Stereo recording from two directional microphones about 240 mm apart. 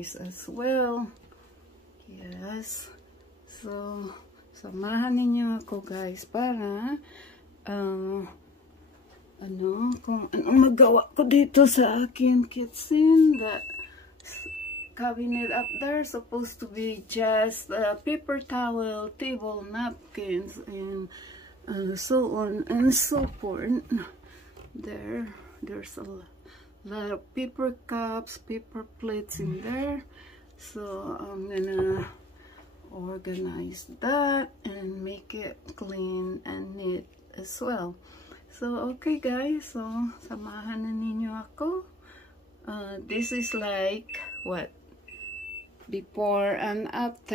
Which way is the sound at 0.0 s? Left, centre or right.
Centre.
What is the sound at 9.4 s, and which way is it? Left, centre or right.
Speech, left.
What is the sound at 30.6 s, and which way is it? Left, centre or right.
Speech, centre.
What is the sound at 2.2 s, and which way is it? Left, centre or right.
Speech, centre.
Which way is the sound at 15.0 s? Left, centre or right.
Centre.